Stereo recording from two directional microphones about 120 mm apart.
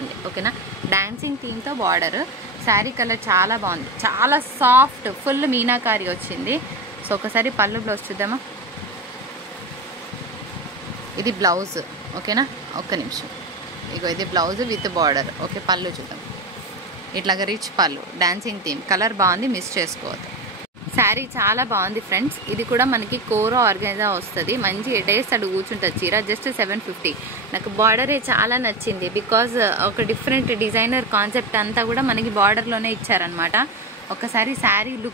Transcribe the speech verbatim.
ఓకేనా. Dancing థీమ్తో border. Sari colour చాలా బాగుంది, చాలా సాఫ్ట్, ఫుల్ మీనాకారి వచ్చింది. సో ఒకసారి పళ్ళు బ్లౌజ్ చూద్దామా. ఇది బ్లౌజ్ ఓకేనా. ఒక్క నిమిషం, ఇగో ఇది బ్లౌజ్ విత్ బార్డర్. ఓకే, పళ్ళు చూద్దాం. ఇట్లాగా రిచ్ పళ్ళు, డాన్సింగ్ థీమ్, కలర్ బాగుంది, మిస్ చేసుకోవద్దు. శారీ చాలా బాగుంది ఫ్రెండ్స్. ఇది కూడా మనకి కోరో ఆర్గనైజా వస్తుంది, మంచి ఎటేస్ట్ అడు కూర్చుంటుంది చీర. Just seven fifty. నాకు బార్డరే చాలా నచ్చింది, బికాజ్ ఒక డిఫరెంట్ డిజైనర్ కాన్సెప్ట్ అంతా కూడా మనకి బార్డర్లోనే ఇచ్చారనమాట. ఒకసారి శారీ లుక్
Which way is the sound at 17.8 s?
30° right (ahead or behind).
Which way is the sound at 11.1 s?
30° right (ahead or behind).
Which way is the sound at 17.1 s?
35° right (ahead or behind).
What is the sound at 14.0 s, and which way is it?
Speech, 30° right (ahead or behind).